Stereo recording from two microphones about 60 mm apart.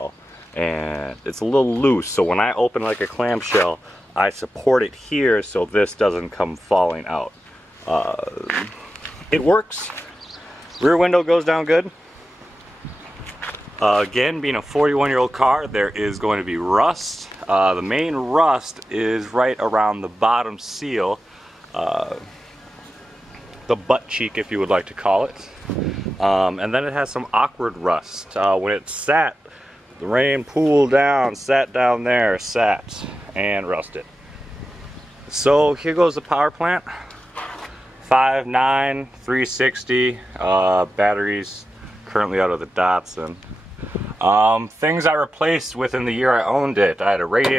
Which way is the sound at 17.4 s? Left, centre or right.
Centre.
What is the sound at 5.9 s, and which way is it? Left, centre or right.
Speech, centre.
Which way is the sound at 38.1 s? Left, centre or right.
Centre.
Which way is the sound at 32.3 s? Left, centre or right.
Centre.